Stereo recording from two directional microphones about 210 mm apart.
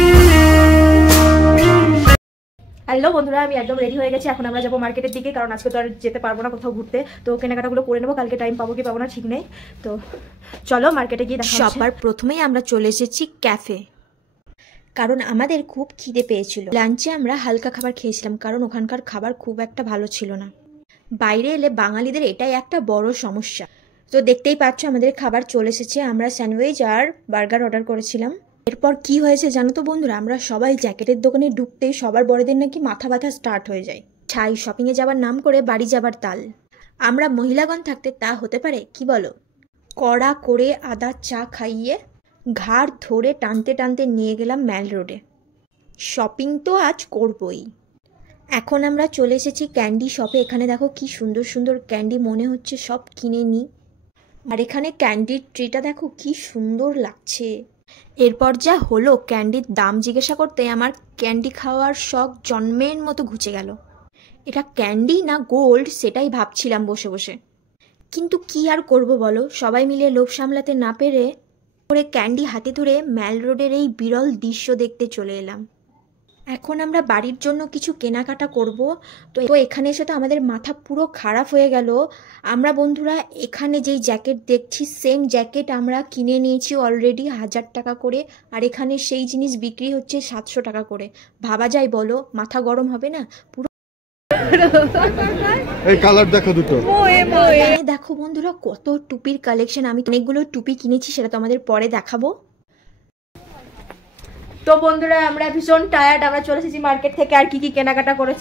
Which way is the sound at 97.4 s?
25° right (ahead or behind).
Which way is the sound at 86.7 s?
40° right (ahead or behind).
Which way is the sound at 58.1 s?
50° right (ahead or behind).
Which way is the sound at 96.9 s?
15° right (ahead or behind).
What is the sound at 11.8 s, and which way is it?
Speech, 50° right (ahead or behind).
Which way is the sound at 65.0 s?
50° right (ahead or behind).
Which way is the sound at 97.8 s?
45° right (ahead or behind).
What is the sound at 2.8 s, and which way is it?
A woman's voice, centre (ahead or behind).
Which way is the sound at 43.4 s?
40° right (ahead or behind).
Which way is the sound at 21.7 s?
45° right (ahead or behind).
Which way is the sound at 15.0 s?
35° right (ahead or behind).